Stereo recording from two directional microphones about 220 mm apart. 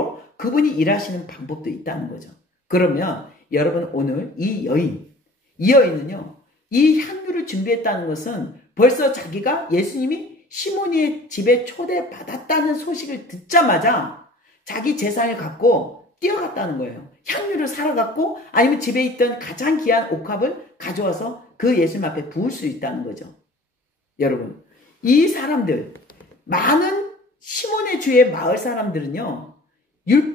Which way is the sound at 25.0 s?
40° left (ahead or behind).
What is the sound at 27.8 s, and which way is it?
Speech, 40° left (ahead or behind).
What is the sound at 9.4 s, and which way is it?
Speech, 40° left (ahead or behind).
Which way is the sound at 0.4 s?
40° left (ahead or behind).